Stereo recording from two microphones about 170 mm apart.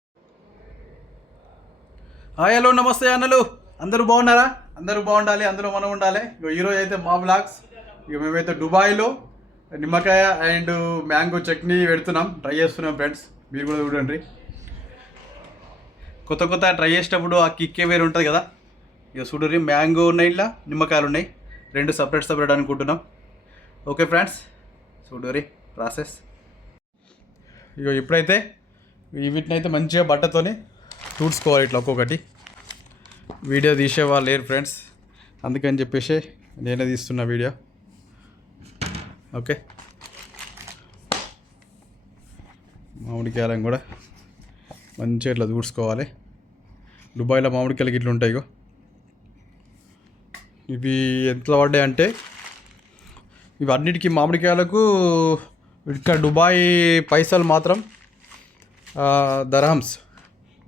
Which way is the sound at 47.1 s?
5° left (ahead or behind).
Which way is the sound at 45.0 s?
5° right (ahead or behind).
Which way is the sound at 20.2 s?
5° left (ahead or behind).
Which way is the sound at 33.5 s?
10° left (ahead or behind).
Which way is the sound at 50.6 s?
5° left (ahead or behind).